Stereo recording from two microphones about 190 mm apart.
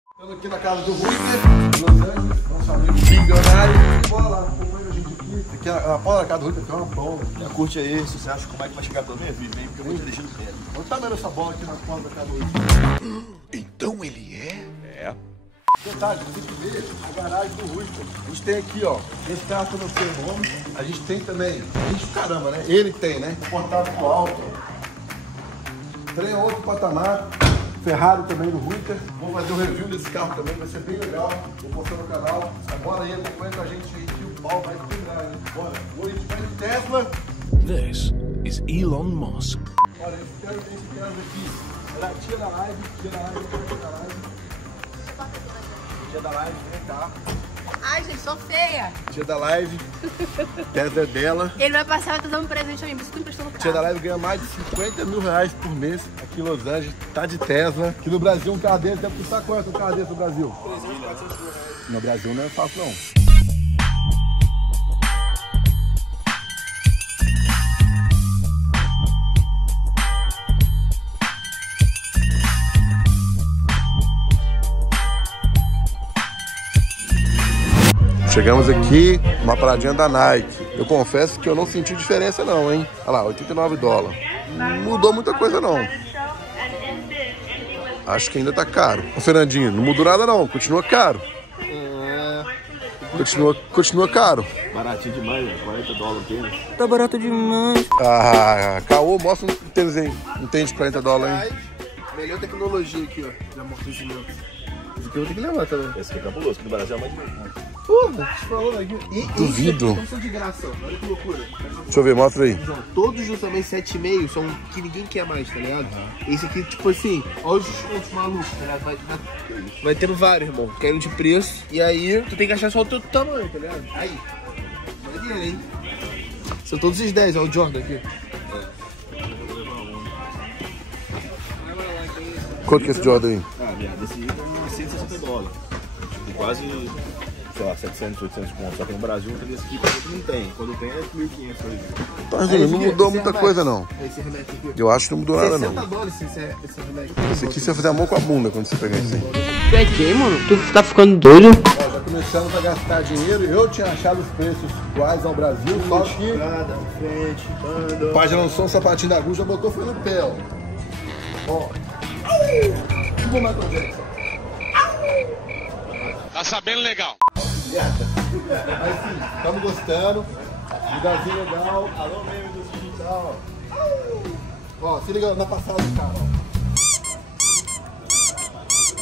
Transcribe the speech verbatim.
Estamos aqui na casa do Rúter, Los Angeles, nosso amigo milionário. E bora lá, acompanha a gente aqui. Aqui a, a porta da casa do Rúter tem uma bola. Já curte aí, se você acha como é que vai chegar pelo meio, vem, porque eu vou te deixando perto. Onde tá dando essa bola aqui na porta da casa do Rúter? Então ele é? É. Detalhe, você tem que ver a garagem do Rúster. A gente tem aqui, ó, esse carro que eu não sei o nome. A gente tem também, a gente, caramba, né? Ele tem, né? Portado pro alto, ó. Trem outro patamar. Ferrari também do Rúster. Vamos fazer um review desse carro também, vai ser bem legal. Vou postar no canal. Bora aí, acompanha com a gente aí que o pau vai pegar, hein? Bora. Hoje vai de Tesla. This is Elon Musk. Olha, esse cara tem esse cara aqui. Olha, tia da live, tia da live, tia da live. Tia da live, vem cá. Ai, gente, sou feia. Tia da live, Tesla dela. Ele vai passar, vai estar dando um presente a mim, por isso que emprestou no carro. Tia da live ganha mais de cinquenta mil reais por mês aqui em Los Angeles, tá de Tesla. Aqui no Brasil, um carro desse deve custar quanto um carro desse no Brasil? trezentos, quatrocentos mil reais. No Brasil não é fácil, não. Chegamos aqui, uma paradinha da Nike. Eu confesso que eu não senti diferença não, hein? Olha lá, oitenta e nove dólares. Não mudou muita coisa não. Acho que ainda tá caro. Ô Fernandinho, não mudou nada não, continua caro. É... Continua, continua caro. Baratinho demais, né? quarenta dólares apenas. Tá barato demais. Ah, caô, mostra um tênis aí. Um tênis de quarenta dólares, hein? Melhor tecnologia aqui, ó, de amortecimento. Esse aqui eu vou ter que levar também. Esse aqui é cabuloso, que no Brasil é mais de mil. Porra, te falando aqui. E, duvido. São de graça, ó. Olha que loucura. Deixa eu ver, mostra aí. Todos os também sete e meio são que ninguém quer mais, tá ligado? Uhum. Esse aqui, tipo assim, olha os descontos malucos, tá ligado? Vai, vai, vai tendo vários, irmão. Caindo de preço. E aí, tu tem que achar só o teu tamanho, tá ligado? Aí. Maneiro, hein? São todos os dez, ó, o Jordan aqui. Quanto que é esse Jordan aí? Ah, viado, esse aí é cento e sessenta dólares. Tipo, quase, sei lá, setecentos, oitocentos pontos. Só que no Brasil tem esse aqui, não tem. Quando tem é mil e quinhentos aí. Tá, aí, não mudou muita coisa, não. Esse remédio aqui. Eu acho que não mudou nada, não. sessenta dólares esse, esse remédio. Esse aqui você vai fazer a mão com a bunda quando você pegar isso aí. Tu é quem, mano? Tu tá ficando doido? Ó, já começamos a gastar dinheiro. Eu tinha achado os preços iguais ao Brasil, só que... Nada, frente, banda... O pai já lançou um sapatinho da Gucci, já botou foi no pé, ó. Ó. Tipo o Michael Jackson. Tá sabendo legal. Mas sim, estamos gostando. Lugarzinho legal. Alô, meio do digital. Ó, se liga na passada do carro, ó.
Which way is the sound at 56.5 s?
5° left (ahead or behind).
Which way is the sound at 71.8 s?
Centre (ahead or behind).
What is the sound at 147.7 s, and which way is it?
Speech, 10° left (ahead or behind).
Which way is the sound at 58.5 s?
40° right (ahead or behind).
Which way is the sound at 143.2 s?
15° left (ahead or behind).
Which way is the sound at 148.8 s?
Centre (ahead or behind).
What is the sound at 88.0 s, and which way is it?
Speech, 5° left (ahead or behind).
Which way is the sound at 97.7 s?
Centre (ahead or behind).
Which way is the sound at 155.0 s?
Centre (ahead or behind).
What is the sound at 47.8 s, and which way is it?
Speech, 20° left (ahead or behind).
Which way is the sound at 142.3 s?
35° left (ahead or behind).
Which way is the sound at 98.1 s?
15° left (ahead or behind).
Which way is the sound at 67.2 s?
Centre (ahead or behind).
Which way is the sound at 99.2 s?
5° left (ahead or behind).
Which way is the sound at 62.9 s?
Centre (ahead or behind).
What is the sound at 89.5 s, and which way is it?
Speech, 10° left (ahead or behind).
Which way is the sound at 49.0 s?
Centre (ahead or behind).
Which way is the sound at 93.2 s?
25° left (ahead or behind).